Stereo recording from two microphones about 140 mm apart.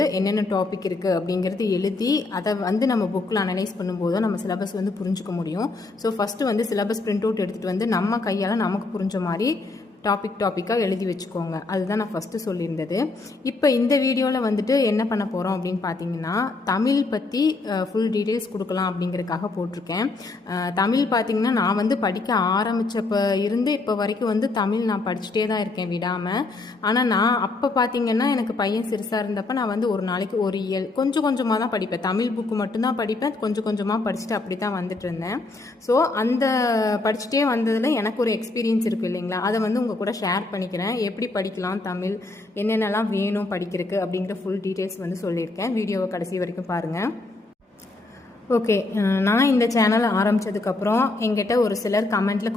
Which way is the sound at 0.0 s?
25° left (ahead or behind).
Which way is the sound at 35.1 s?
25° left (ahead or behind).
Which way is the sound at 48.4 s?
20° left (ahead or behind).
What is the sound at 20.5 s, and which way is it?
A woman's voice, 25° left (ahead or behind).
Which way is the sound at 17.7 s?
30° left (ahead or behind).